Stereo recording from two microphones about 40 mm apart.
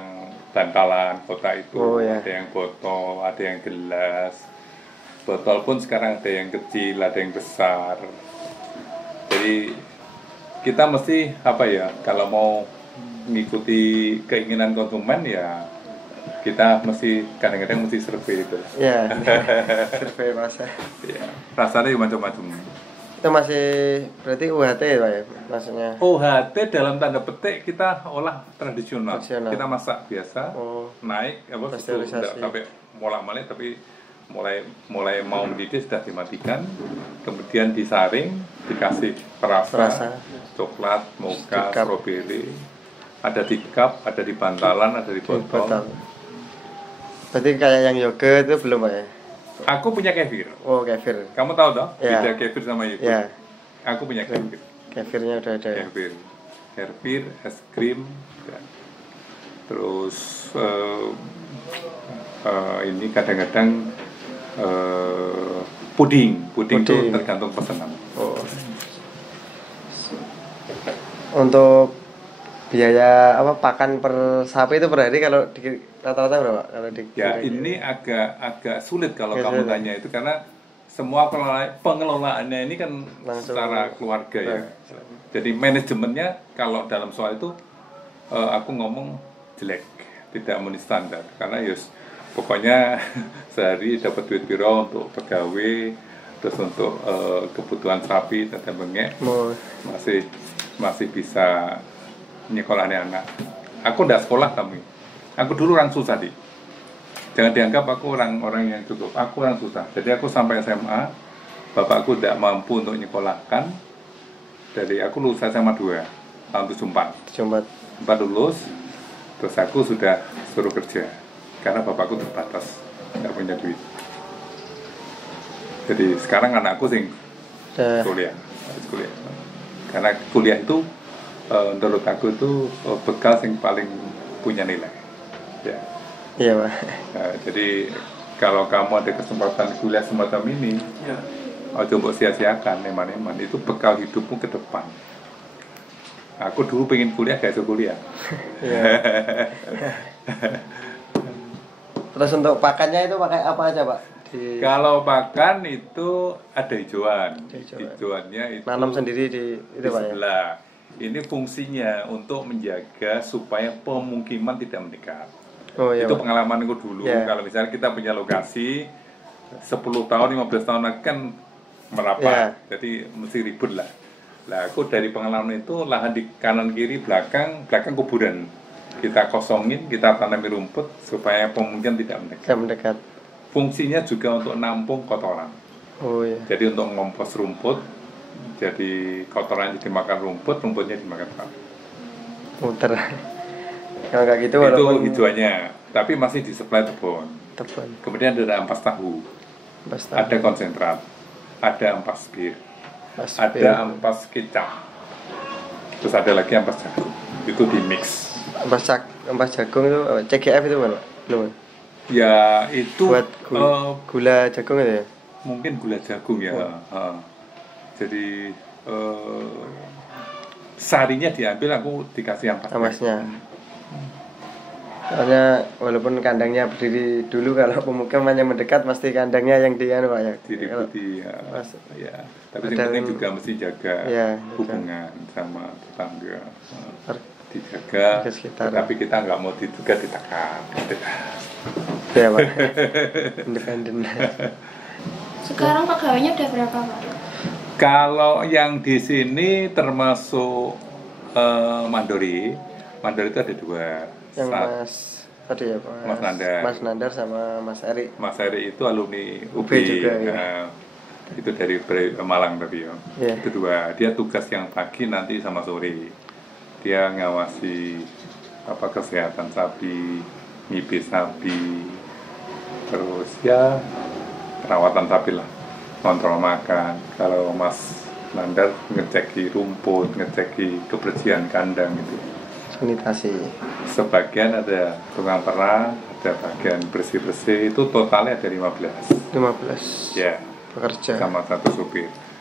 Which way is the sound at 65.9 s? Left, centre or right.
Left.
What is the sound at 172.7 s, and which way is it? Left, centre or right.
A man's voice, left.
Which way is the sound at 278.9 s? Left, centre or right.
Left.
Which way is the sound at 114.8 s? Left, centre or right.
Left.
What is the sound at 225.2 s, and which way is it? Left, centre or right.
Speech, right.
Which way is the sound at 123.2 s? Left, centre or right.
Left.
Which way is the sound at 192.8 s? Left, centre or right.
Right.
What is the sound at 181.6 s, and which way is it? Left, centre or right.
Speech, left.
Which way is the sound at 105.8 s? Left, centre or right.
Left.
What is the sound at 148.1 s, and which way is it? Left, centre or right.
Speech, right.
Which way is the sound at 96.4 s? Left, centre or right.
Left.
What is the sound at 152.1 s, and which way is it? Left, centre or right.
Speech, right.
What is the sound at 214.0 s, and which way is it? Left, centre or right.
Speech, right.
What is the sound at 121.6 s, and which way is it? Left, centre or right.
Speech, left.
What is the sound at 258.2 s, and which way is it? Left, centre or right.
Speech, left.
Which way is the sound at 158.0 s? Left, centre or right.
Left.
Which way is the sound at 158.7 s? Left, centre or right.
Right.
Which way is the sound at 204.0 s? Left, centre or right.
Left.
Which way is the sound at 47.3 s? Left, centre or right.
Right.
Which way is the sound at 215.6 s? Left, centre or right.
Left.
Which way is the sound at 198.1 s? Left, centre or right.
Left.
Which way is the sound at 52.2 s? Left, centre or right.
Left.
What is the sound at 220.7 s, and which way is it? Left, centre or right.
Speech, left.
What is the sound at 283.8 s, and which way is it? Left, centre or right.
Speech, left.